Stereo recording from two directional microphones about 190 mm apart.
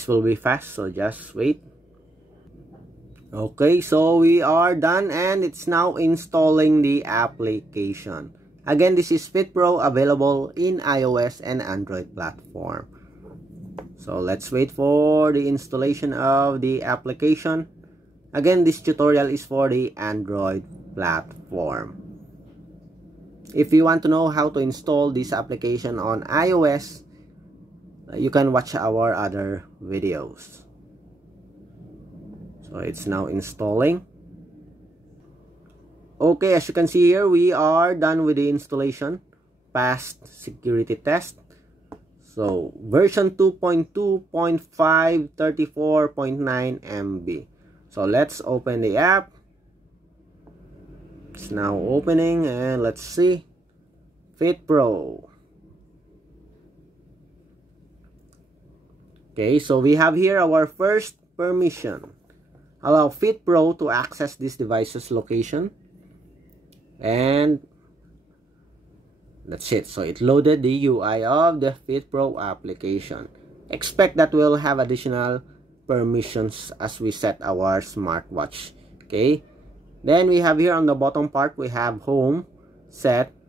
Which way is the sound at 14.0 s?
15° right (ahead or behind).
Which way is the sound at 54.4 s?
20° right (ahead or behind).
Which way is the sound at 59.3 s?
30° right (ahead or behind).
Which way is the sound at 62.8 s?
15° right (ahead or behind).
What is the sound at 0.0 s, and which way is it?
Speech, 15° right (ahead or behind).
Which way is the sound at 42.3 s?
15° right (ahead or behind).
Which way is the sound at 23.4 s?
15° right (ahead or behind).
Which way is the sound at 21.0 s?
15° right (ahead or behind).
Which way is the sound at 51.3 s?
15° right (ahead or behind).